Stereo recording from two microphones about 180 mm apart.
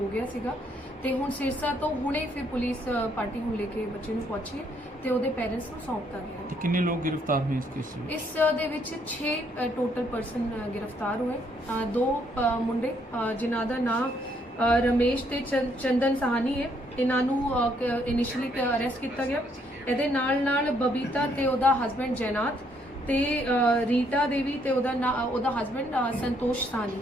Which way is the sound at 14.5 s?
10° left (ahead or behind).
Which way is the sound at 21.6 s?
10° left (ahead or behind).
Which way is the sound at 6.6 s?
50° right (ahead or behind).